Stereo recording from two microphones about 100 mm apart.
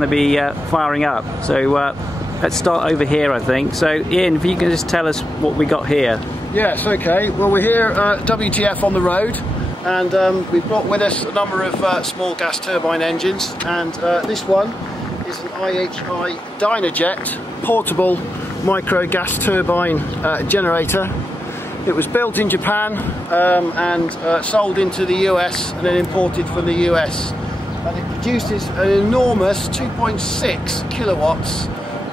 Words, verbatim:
to be uh, firing up. So uh, let's start over here, I think. So Ian, if you can just tell us what we got here. Yes, okay. Well, we're here at W T F on the road, and um, we've brought with us a number of uh, small gas turbine engines, and uh, this one is an I H I Dynajet portable micro gas turbine uh, generator. It was built in Japan um, and uh, sold into the U S and then imported from the U S. And it produces an enormous two point six kilowatts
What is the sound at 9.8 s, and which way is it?
Speech, 5° left (ahead or behind).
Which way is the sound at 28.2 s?
Centre (ahead or behind).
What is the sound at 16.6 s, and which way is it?
Speech, 10° left (ahead or behind).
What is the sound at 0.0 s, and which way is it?
Speech, 5° left (ahead or behind).